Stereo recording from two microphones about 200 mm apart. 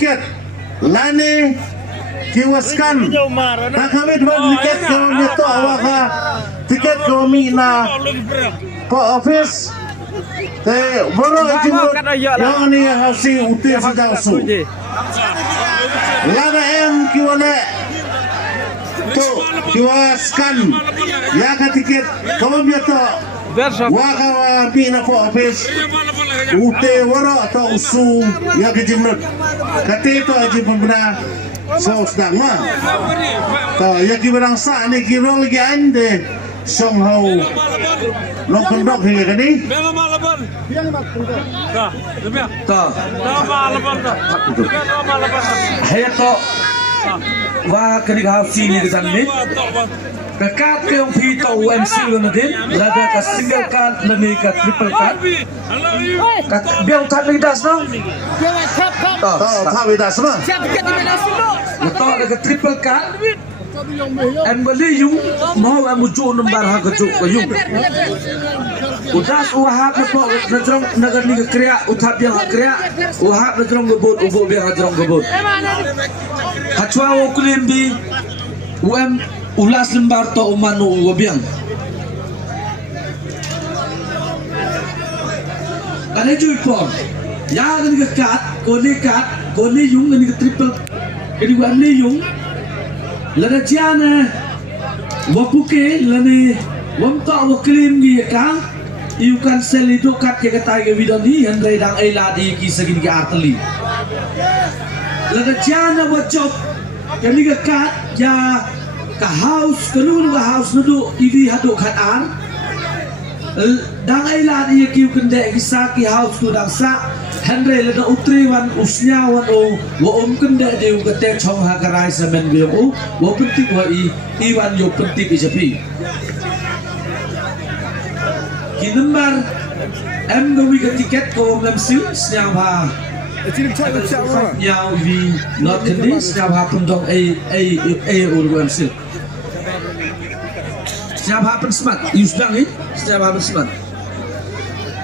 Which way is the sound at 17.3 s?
40° left (ahead or behind).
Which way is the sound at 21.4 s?
60° left (ahead or behind).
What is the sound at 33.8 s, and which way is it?
A man's voice, 60° left (ahead or behind).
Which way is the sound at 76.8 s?
35° left (ahead or behind).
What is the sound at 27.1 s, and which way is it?
A man's voice, 65° left (ahead or behind).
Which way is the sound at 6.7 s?
25° left (ahead or behind).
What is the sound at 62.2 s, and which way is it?
Speech, 45° left (ahead or behind).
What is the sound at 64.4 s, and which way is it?
Speech, 45° left (ahead or behind).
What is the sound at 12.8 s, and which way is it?
A man's voice, 60° left (ahead or behind).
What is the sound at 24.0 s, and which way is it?
A man's voice, 55° left (ahead or behind).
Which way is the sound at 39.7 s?
35° right (ahead or behind).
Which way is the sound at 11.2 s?
5° left (ahead or behind).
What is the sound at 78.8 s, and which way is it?
A man's voice, 30° left (ahead or behind).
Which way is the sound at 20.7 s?
65° right (ahead or behind).